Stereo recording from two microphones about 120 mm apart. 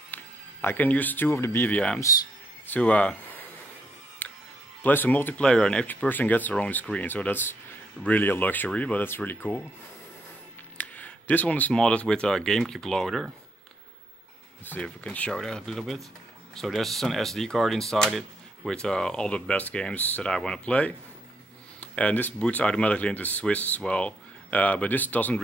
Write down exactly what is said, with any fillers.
I can use two of the B V Ms to uh, play some multiplayer, and each person gets their own screen, so that's really a luxury, but that's really cool. This one is modded with a GameCube loader. Let's see if we can show that a little bit. So there's an S D card inside it with uh, all the best games that I want to play. And this boots automatically into Swiss as well, uh, but this doesn't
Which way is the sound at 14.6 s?
15° left (ahead or behind).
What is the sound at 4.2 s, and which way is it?
Music, 15° left (ahead or behind).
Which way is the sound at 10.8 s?
15° left (ahead or behind).